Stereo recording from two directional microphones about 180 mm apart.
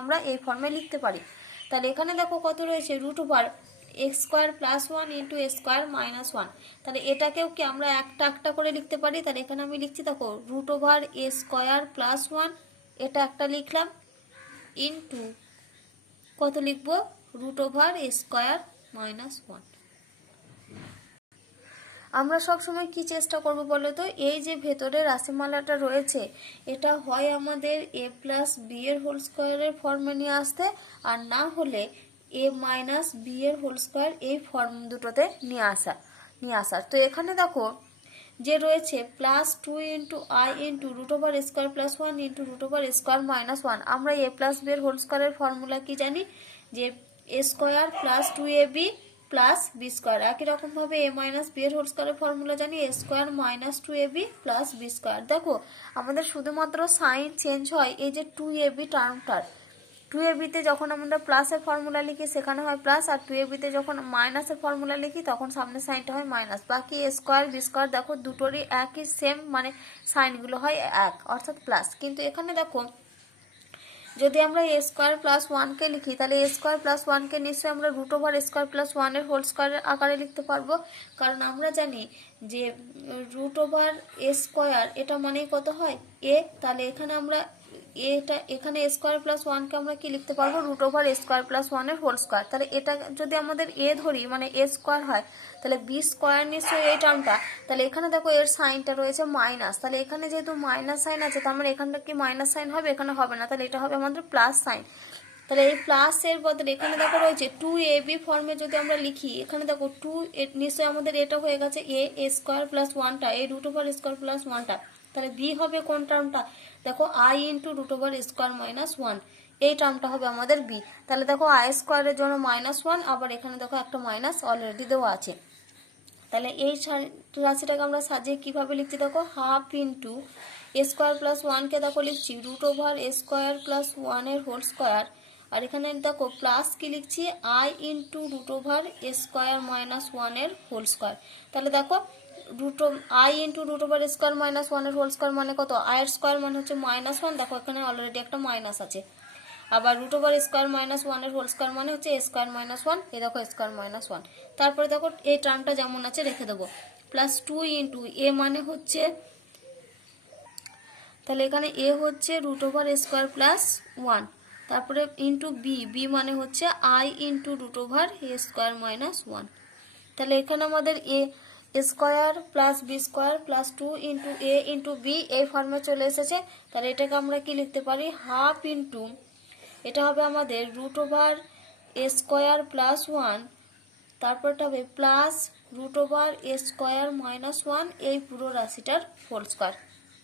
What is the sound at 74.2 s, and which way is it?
A woman's voice, 35° right (ahead or behind).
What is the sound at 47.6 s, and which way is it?
Speech, 40° right (ahead or behind).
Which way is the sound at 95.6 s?
20° right (ahead or behind).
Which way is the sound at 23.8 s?
30° right (ahead or behind).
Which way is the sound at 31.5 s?
40° right (ahead or behind).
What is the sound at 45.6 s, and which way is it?
A woman's voice, 35° right (ahead or behind).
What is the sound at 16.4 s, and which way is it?
A woman's voice, 45° right (ahead or behind).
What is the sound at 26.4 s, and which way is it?
A woman's voice, 35° right (ahead or behind).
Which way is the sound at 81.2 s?
40° right (ahead or behind).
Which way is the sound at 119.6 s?
30° right (ahead or behind).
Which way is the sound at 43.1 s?
25° right (ahead or behind).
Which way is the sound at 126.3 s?
30° right (ahead or behind).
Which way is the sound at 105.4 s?
30° right (ahead or behind).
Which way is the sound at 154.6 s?
35° right (ahead or behind).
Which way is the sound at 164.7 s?
45° right (ahead or behind).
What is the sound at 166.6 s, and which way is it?
A woman's voice, 50° right (ahead or behind).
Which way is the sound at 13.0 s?
25° right (ahead or behind).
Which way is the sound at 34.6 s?
20° right (ahead or behind).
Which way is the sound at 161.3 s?
40° right (ahead or behind).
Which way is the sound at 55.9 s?
10° right (ahead or behind).